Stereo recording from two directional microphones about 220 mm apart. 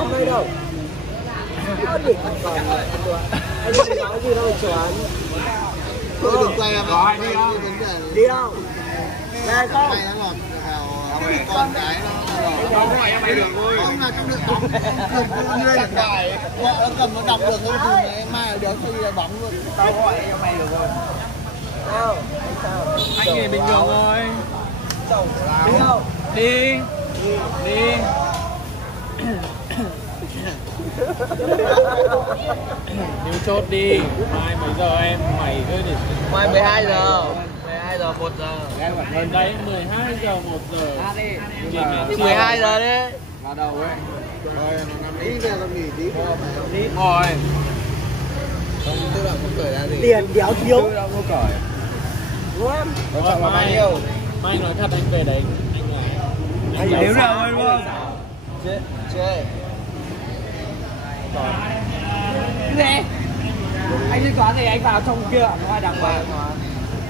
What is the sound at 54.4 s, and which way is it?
Speech, 25° left (ahead or behind).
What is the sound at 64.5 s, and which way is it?
Speech, 40° right (ahead or behind).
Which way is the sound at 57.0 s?
40° right (ahead or behind).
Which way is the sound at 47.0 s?
Centre (ahead or behind).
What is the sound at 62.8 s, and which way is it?
Speech, 40° right (ahead or behind).